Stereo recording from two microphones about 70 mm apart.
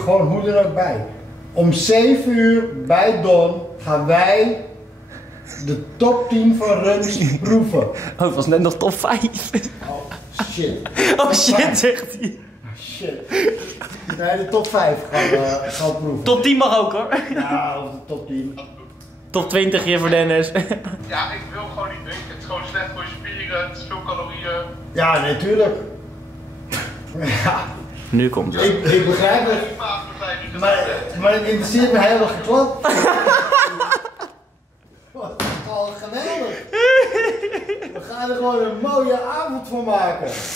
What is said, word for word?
Gewoon hoe er ook bij. Om zeven uur bij Don gaan wij de top tien van runs proeven. Oh, het was net nog top vijf. Oh shit. Oh shit, zegt hij. Oh shit. Nee, de top vijf gaan we uh, gaan proeven. Top tien mag ook hoor. Ja, of de top tien. Top twintig hier voor Dennis. Ja, ik wil gewoon niet drinken. Het is gewoon slecht voor je spieren, het is veel calorieën. Ja, natuurlijk. Ja. Nu komt het. Ik, ik begrijp het. Maar, maar het interesseert me helemaal geklap. Wat al geweldig. We gaan er gewoon een mooie avond van maken.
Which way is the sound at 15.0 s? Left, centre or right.
Centre.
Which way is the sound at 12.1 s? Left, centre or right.
Right.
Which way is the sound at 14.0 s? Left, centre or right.
Left.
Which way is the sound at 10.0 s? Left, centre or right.
Centre.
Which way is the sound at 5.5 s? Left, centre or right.
Right.